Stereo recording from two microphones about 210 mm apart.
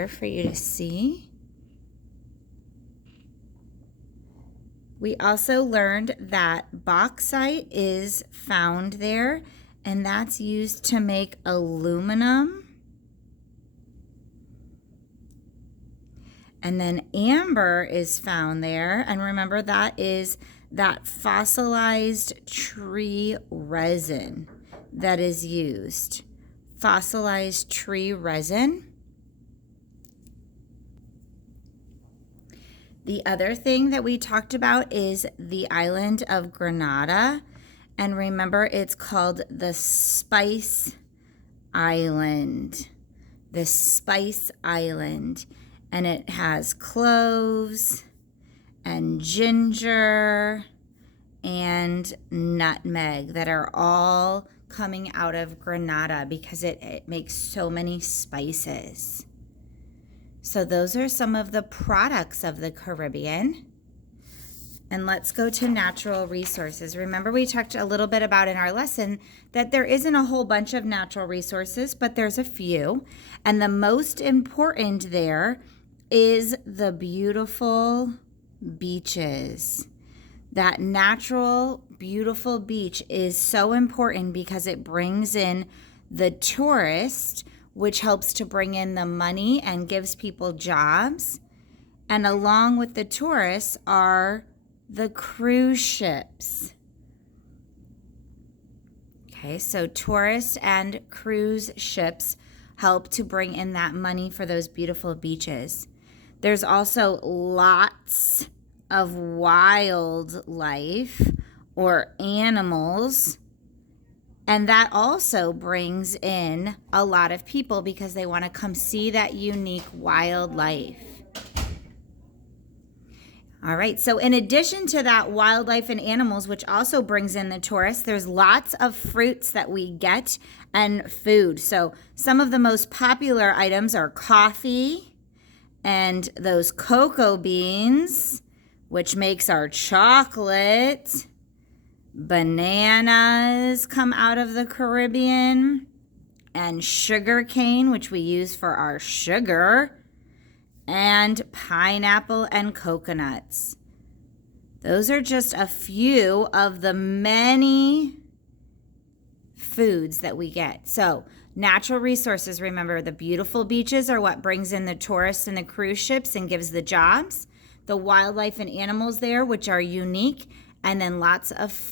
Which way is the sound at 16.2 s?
55° left (ahead or behind).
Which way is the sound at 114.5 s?
55° left (ahead or behind).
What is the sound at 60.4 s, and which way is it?
A woman's voice, 55° left (ahead or behind).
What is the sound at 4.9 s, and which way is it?
Speech, 55° left (ahead or behind).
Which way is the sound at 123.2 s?
55° left (ahead or behind).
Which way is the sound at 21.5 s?
55° left (ahead or behind).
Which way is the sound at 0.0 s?
40° left (ahead or behind).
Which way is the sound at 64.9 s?
55° left (ahead or behind).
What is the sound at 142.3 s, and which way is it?
A woman's voice, 60° left (ahead or behind).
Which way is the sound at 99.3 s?
55° left (ahead or behind).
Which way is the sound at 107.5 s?
55° left (ahead or behind).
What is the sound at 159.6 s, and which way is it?
A woman's voice, 55° left (ahead or behind).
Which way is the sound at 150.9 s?
60° left (ahead or behind).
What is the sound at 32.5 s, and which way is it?
A woman's voice, 50° left (ahead or behind).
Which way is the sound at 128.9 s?
60° left (ahead or behind).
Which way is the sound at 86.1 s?
55° left (ahead or behind).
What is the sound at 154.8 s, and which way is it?
A woman's voice, 60° left (ahead or behind).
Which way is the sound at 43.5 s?
55° left (ahead or behind).